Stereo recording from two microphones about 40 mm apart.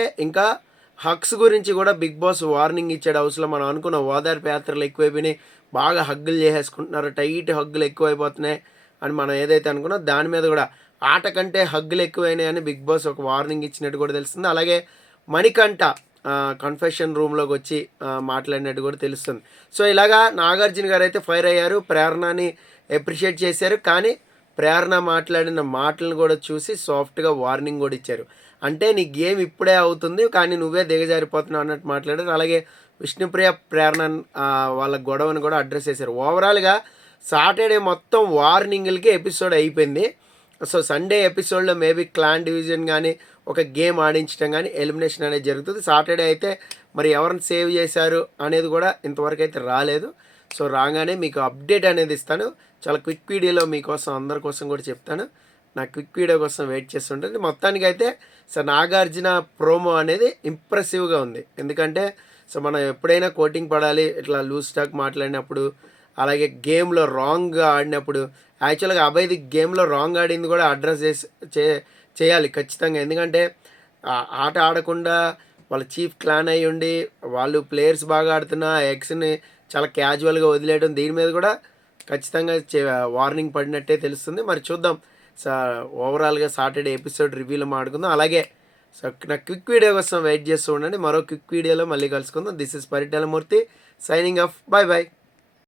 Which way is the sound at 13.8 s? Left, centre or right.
Right.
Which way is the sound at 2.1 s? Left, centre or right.
Right.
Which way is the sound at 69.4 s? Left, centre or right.
Right.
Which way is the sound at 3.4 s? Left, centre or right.
Centre.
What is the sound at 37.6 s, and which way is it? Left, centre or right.
Speech, right.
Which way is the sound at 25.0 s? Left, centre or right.
Right.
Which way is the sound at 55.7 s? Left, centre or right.
Centre.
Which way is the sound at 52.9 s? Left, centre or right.
Centre.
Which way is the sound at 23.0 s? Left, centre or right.
Centre.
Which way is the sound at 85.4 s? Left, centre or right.
Centre.